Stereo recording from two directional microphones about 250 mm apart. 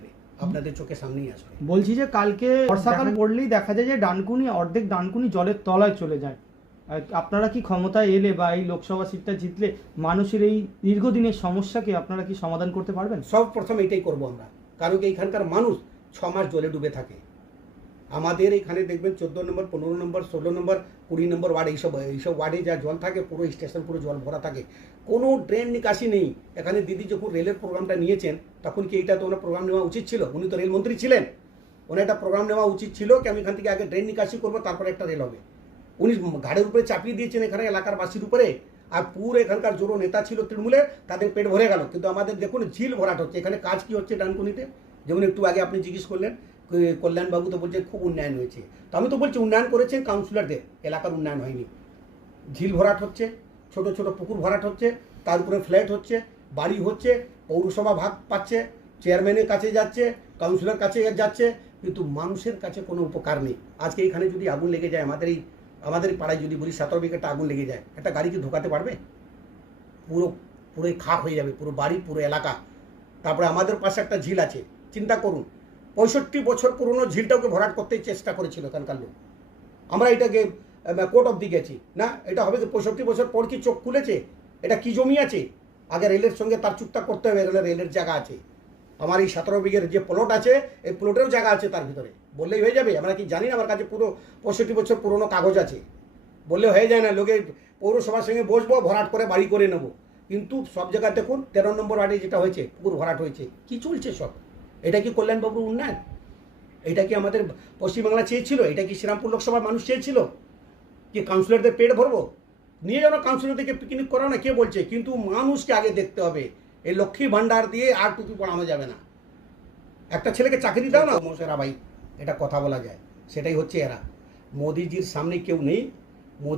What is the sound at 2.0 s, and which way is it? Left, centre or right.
Speech, centre.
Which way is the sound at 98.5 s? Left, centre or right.
Right.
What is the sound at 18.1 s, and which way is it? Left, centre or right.
Speech, right.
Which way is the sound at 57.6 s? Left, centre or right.
Right.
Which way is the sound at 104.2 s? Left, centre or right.
Right.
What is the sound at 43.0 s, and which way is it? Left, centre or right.
A man's voice, right.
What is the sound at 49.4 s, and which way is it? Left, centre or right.
A man's voice, right.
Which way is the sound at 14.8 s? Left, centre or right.
Right.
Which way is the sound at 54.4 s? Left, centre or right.
Right.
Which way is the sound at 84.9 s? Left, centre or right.
Right.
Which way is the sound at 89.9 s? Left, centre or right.
Right.